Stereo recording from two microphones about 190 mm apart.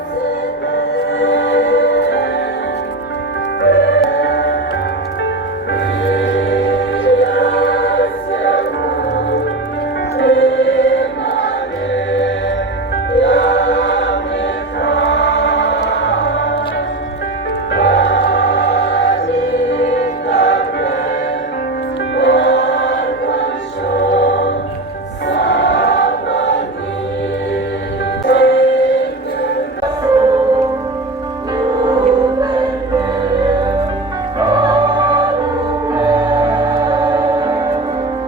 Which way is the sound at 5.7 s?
75° left (ahead or behind).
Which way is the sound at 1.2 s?
75° left (ahead or behind).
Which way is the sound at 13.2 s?
70° left (ahead or behind).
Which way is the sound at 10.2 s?
70° left (ahead or behind).